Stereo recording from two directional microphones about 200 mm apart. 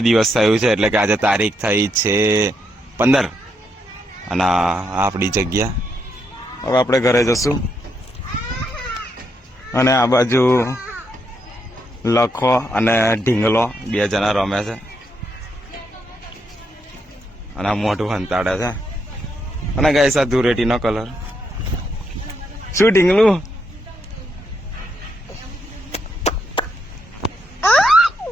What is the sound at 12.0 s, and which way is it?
Speech, 15° left (ahead or behind).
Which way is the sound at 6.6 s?
20° left (ahead or behind).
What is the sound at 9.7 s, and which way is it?
Speech, 15° left (ahead or behind).